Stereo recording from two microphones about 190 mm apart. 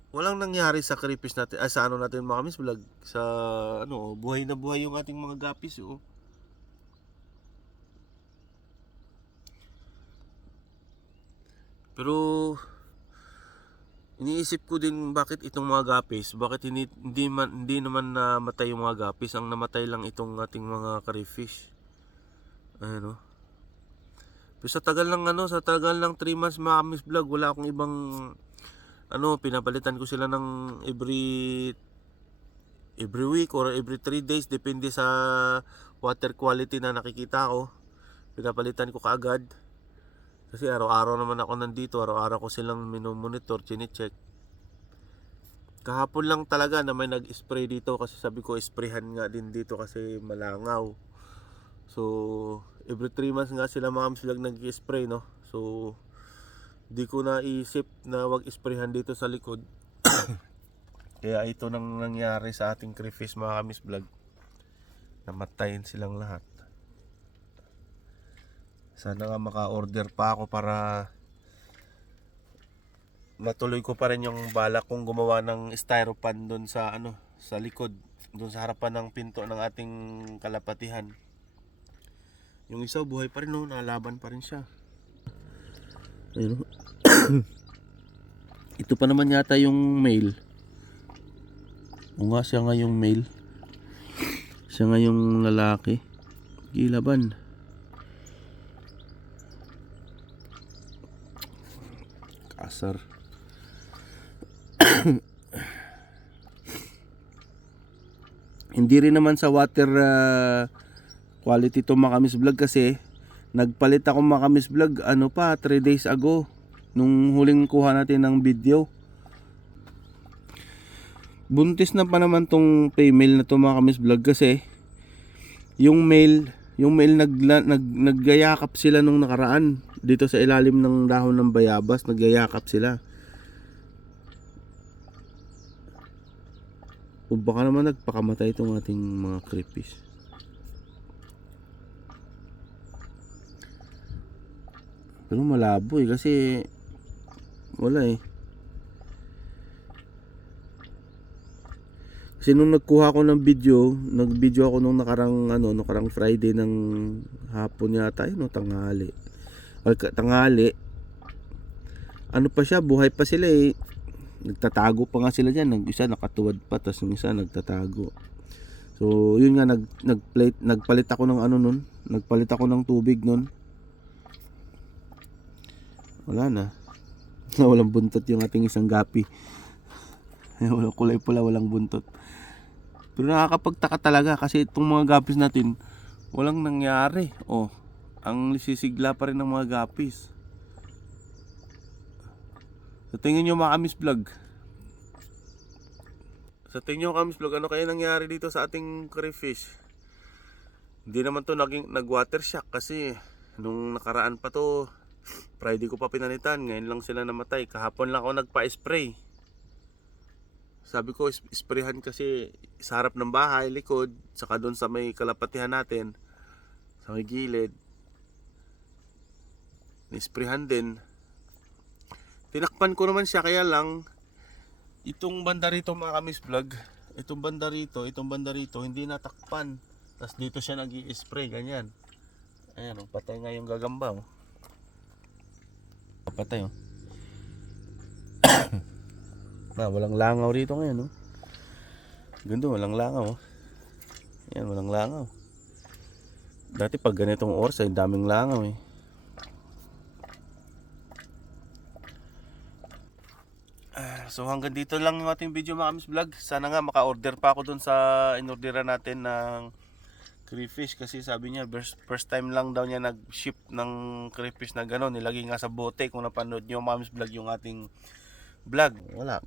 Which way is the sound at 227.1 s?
20° left (ahead or behind).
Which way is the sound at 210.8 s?
20° right (ahead or behind).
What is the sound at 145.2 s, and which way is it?
Speech, 15° right (ahead or behind).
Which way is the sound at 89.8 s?
10° left (ahead or behind).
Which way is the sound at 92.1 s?
20° left (ahead or behind).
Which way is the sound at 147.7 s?
15° right (ahead or behind).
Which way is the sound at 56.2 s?
5° left (ahead or behind).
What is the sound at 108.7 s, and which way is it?
Speech, 10° right (ahead or behind).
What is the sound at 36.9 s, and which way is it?
A man's voice, 10° right (ahead or behind).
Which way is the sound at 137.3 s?
10° right (ahead or behind).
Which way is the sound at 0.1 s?
5° right (ahead or behind).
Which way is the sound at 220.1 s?
15° right (ahead or behind).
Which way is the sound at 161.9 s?
10° right (ahead or behind).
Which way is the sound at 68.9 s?
20° right (ahead or behind).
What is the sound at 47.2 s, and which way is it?
Speech, 90° right.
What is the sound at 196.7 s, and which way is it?
Speech, 10° right (ahead or behind).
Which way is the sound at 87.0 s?
15° right (ahead or behind).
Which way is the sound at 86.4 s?
5° right (ahead or behind).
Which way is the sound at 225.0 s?
30° right (ahead or behind).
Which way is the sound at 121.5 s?
10° right (ahead or behind).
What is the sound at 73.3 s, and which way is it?
Speech, 20° right (ahead or behind).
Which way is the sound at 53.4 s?
10° right (ahead or behind).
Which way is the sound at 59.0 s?
10° right (ahead or behind).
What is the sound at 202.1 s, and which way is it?
Speech, 15° right (ahead or behind).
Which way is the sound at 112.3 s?
10° right (ahead or behind).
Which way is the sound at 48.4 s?
10° right (ahead or behind).